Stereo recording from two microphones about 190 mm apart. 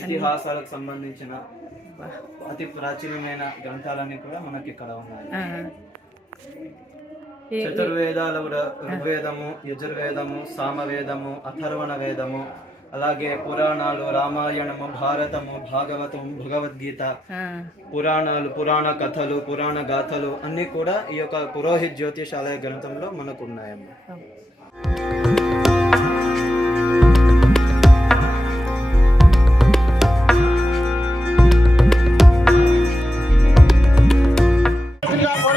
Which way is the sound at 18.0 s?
40° left (ahead or behind).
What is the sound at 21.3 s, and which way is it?
A man's voice, 20° left (ahead or behind).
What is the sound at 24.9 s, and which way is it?
Music, centre (ahead or behind).